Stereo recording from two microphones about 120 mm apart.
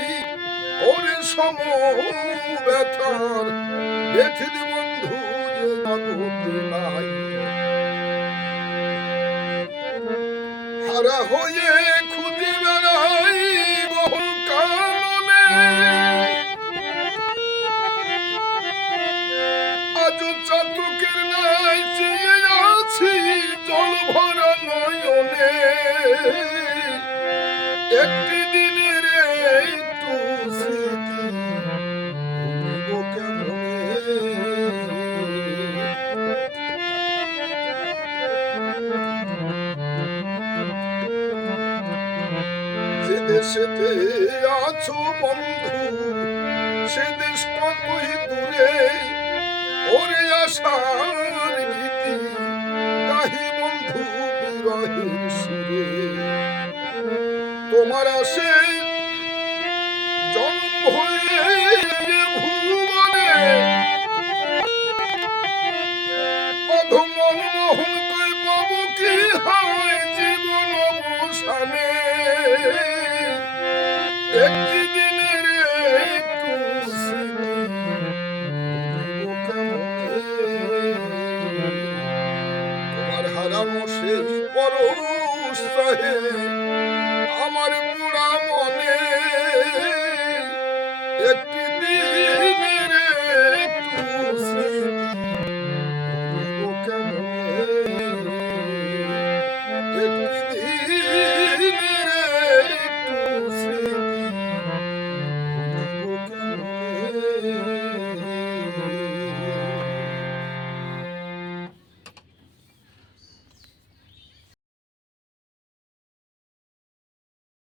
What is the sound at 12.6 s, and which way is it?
Singing, 25° right (ahead or behind).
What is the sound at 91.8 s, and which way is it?
Music, 10° left (ahead or behind).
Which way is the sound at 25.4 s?
15° right (ahead or behind).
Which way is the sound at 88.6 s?
20° right (ahead or behind).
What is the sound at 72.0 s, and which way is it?
Music, 15° right (ahead or behind).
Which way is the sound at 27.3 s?
10° left (ahead or behind).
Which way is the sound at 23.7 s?
10° left (ahead or behind).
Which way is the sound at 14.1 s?
10° left (ahead or behind).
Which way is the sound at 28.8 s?
20° right (ahead or behind).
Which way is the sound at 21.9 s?
10° left (ahead or behind).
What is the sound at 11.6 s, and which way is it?
Music, 25° right (ahead or behind).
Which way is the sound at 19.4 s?
10° left (ahead or behind).